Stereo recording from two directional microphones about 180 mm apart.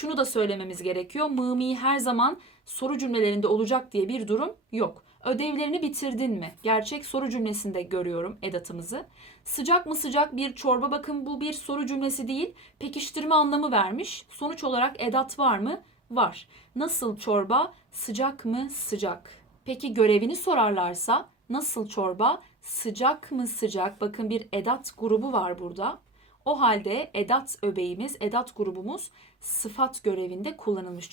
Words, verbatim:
şunu da söylememiz gerekiyor. Mı mi her zaman soru cümlelerinde olacak diye bir durum yok. Ödevlerini bitirdin mi? Gerçek soru cümlesinde görüyorum edatımızı. Sıcak mı sıcak bir çorba? Bakın bu bir soru cümlesi değil. Pekiştirme anlamı vermiş. Sonuç olarak edat var mı? Var. Nasıl çorba? Sıcak mı sıcak? Peki görevini sorarlarsa nasıl çorba? Sıcak mı sıcak? Bakın bir edat grubu var burada. O halde edat öbeğimiz, edat grubumuz sıfat görevinde kullanılmış.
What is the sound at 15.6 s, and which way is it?
Speech, 30° left (ahead or behind).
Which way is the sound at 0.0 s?
35° left (ahead or behind).